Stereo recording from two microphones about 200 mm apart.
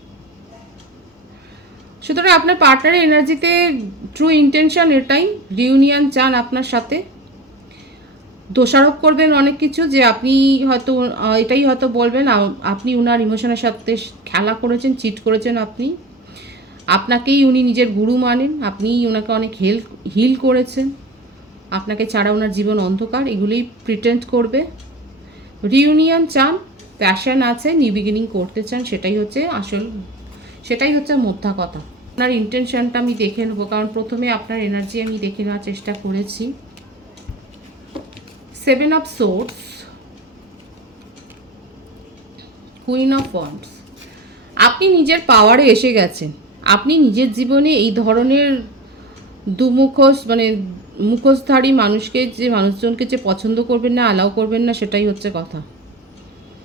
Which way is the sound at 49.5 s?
55° right (ahead or behind).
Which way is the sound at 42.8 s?
55° right (ahead or behind).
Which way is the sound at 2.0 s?
55° right (ahead or behind).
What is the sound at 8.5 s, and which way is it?
A woman's voice, 55° right (ahead or behind).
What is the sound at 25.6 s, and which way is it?
A woman's voice, 55° right (ahead or behind).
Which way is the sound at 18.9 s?
55° right (ahead or behind).